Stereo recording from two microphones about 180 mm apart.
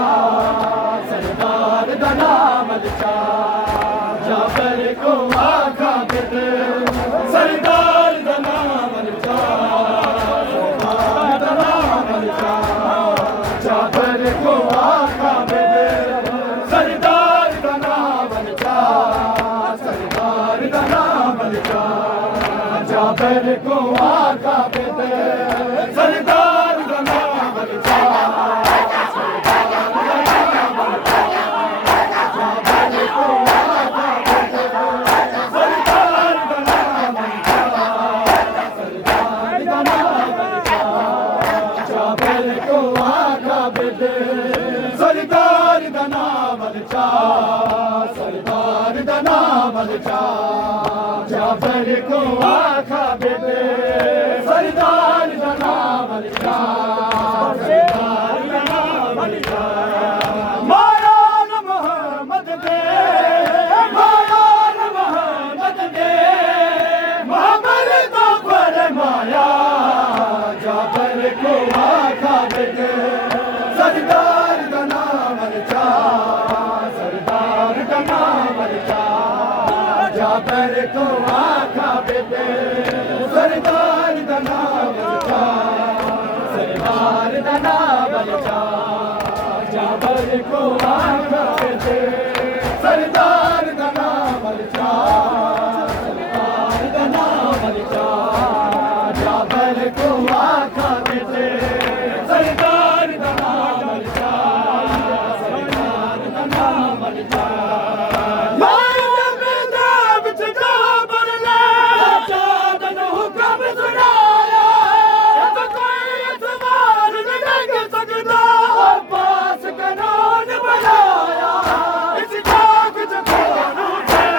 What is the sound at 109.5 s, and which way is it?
Chant, 15° left (ahead or behind).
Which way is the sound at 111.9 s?
35° right (ahead or behind).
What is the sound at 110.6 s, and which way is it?
Choir, 10° left (ahead or behind).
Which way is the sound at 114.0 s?
30° right (ahead or behind).